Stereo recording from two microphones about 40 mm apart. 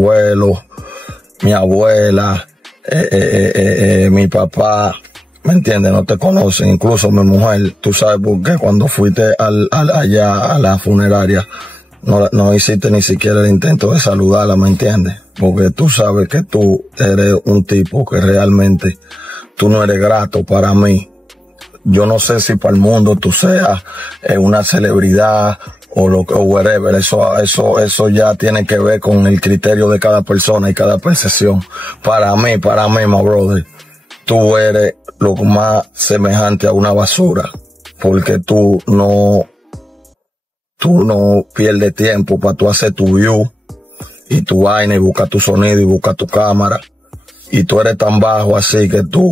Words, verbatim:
abuelo, mi abuela, eh, eh, eh, eh, mi papá, ¿me entiendes? No te conocen, incluso mi mujer. Tú sabes por qué cuando fuiste al, al, allá a la funeraria no, no hiciste ni siquiera el intento de saludarla, ¿me entiendes? Porque tú sabes que tú eres un tipo que realmente tú no eres grato para mí. Yo no sé si para el mundo tú seas eh, una celebridad o lo que, o whatever. Eso, eso, eso ya tiene que ver con el criterio de cada persona y cada percepción. Para mí, para mí, my brother, tú eres lo más semejante a una basura. Porque tú no, tú no pierdes tiempo para tú hacer tu view y tu vaina y buscar tu sonido y buscar tu cámara. Y tú eres tan bajo así que tú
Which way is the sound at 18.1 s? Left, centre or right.
Right.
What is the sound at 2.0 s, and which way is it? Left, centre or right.
Speech, right.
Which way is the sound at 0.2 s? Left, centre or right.
Right.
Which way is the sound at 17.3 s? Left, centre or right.
Right.